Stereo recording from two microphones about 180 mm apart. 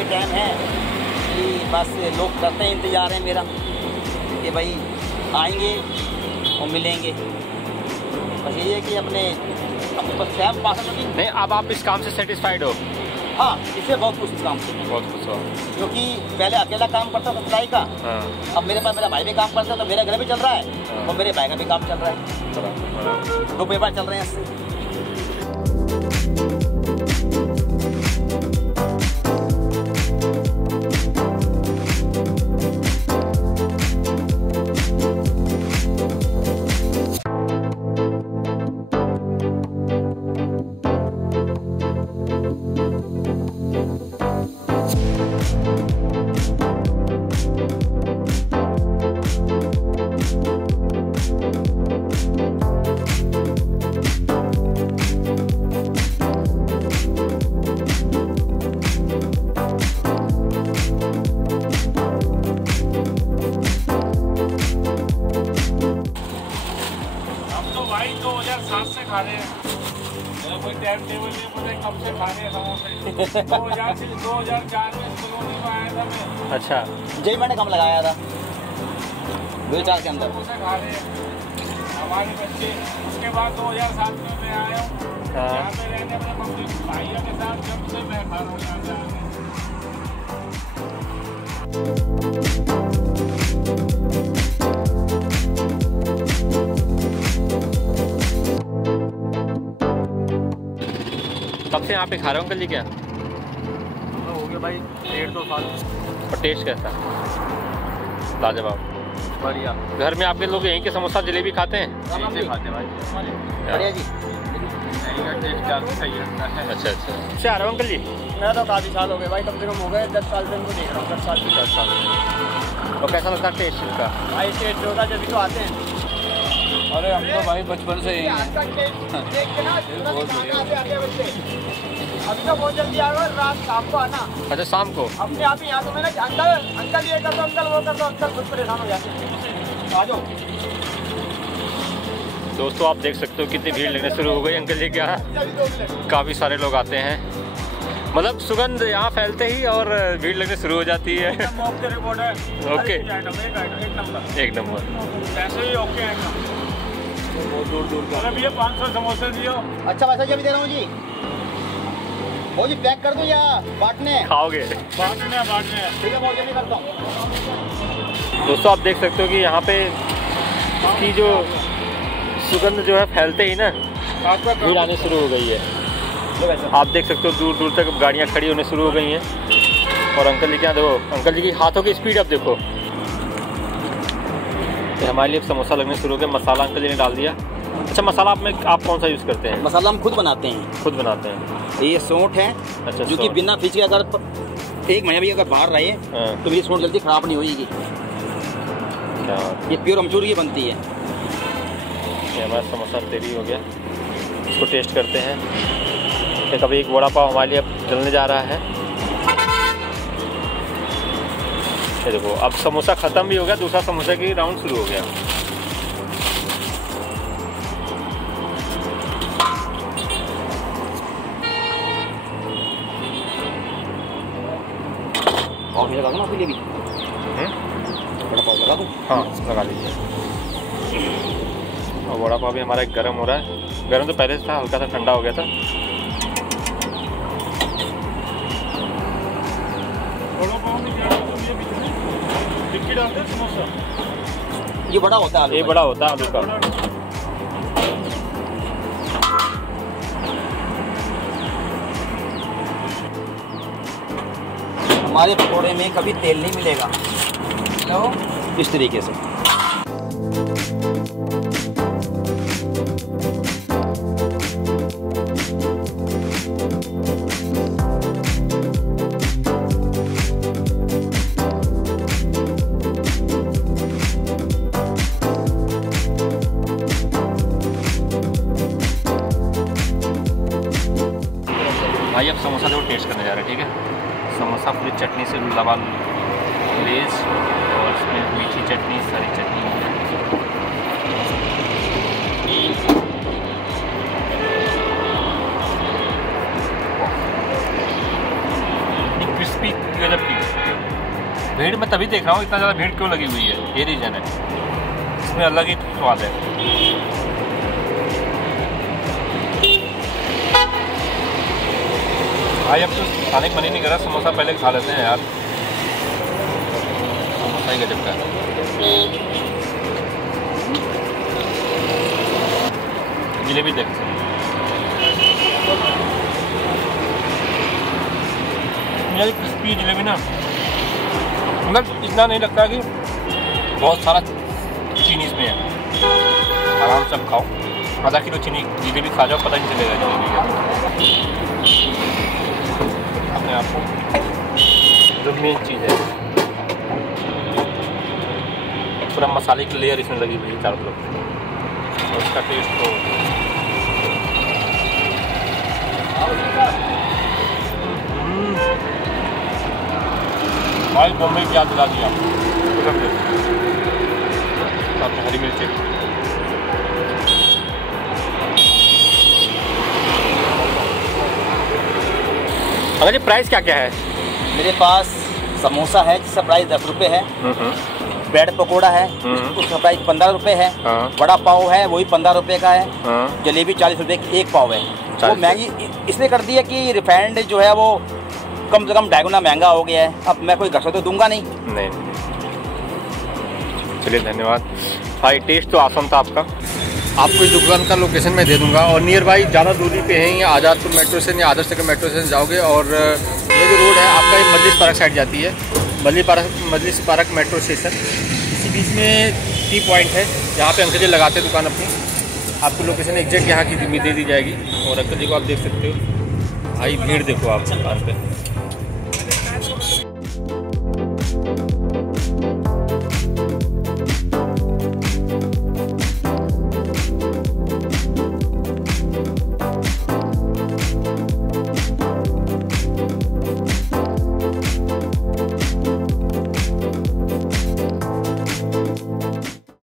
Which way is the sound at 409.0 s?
5° left (ahead or behind).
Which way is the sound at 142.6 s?
Centre (ahead or behind).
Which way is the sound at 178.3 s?
Centre (ahead or behind).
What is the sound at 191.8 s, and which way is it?
Speech, 50° right (ahead or behind).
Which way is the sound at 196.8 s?
25° right (ahead or behind).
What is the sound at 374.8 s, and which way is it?
A man's voice, 5° right (ahead or behind).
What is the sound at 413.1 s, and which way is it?
Speech, 10° left (ahead or behind).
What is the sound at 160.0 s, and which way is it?
Speech, 50° right (ahead or behind).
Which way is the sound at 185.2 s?
5° left (ahead or behind).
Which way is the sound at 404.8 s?
5° left (ahead or behind).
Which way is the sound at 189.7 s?
20° right (ahead or behind).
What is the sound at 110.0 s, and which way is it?
Speech, 5° right (ahead or behind).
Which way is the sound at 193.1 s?
40° right (ahead or behind).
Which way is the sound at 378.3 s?
10° right (ahead or behind).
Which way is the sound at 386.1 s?
10° right (ahead or behind).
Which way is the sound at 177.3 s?
Centre (ahead or behind).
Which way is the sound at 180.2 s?
15° left (ahead or behind).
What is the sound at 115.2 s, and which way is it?
Speech, centre (ahead or behind).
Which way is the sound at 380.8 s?
15° left (ahead or behind).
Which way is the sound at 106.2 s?
5° right (ahead or behind).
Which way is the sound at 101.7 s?
10° left (ahead or behind).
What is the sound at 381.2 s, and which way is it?
Speech, 5° right (ahead or behind).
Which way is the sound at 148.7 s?
15° left (ahead or behind).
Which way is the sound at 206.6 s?
15° left (ahead or behind).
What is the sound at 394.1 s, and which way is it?
Speech, 15° left (ahead or behind).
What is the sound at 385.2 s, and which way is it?
Speech, 15° left (ahead or behind).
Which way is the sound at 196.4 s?
Centre (ahead or behind).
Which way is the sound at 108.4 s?
Centre (ahead or behind).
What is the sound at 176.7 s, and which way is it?
Speech, 15° left (ahead or behind).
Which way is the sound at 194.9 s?
55° right (ahead or behind).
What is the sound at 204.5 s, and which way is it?
Speech, 15° left (ahead or behind).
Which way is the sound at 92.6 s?
Centre (ahead or behind).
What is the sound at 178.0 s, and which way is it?
Speech, 10° left (ahead or behind).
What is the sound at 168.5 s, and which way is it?
Speech, 10° left (ahead or behind).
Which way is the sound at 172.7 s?
15° left (ahead or behind).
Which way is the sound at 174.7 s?
30° left (ahead or behind).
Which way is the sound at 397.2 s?
Centre (ahead or behind).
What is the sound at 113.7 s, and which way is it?
Speech, centre (ahead or behind).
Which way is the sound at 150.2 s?
Centre (ahead or behind).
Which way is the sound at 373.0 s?
10° left (ahead or behind).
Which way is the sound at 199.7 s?
40° right (ahead or behind).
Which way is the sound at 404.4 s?
25° left (ahead or behind).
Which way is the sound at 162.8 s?
45° right (ahead or behind).